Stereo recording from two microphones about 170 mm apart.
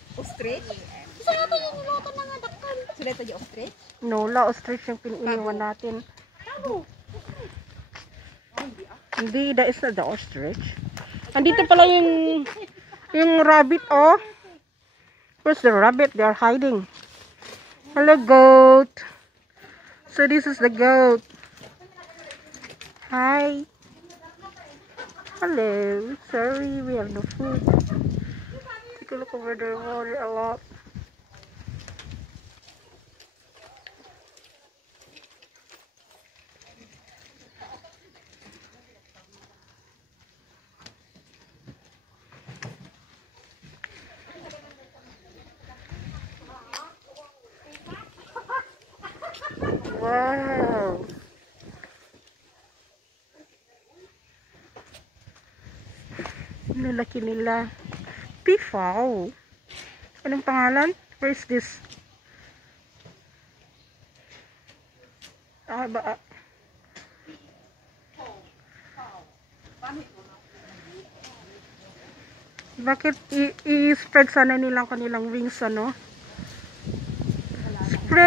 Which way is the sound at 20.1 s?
15° right (ahead or behind).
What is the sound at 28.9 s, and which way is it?
Speech, 15° right (ahead or behind).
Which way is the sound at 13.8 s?
Centre (ahead or behind).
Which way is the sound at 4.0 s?
10° right (ahead or behind).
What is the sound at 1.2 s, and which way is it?
Speech, 30° left (ahead or behind).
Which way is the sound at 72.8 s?
15° right (ahead or behind).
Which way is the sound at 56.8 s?
5° right (ahead or behind).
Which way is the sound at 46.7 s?
5° right (ahead or behind).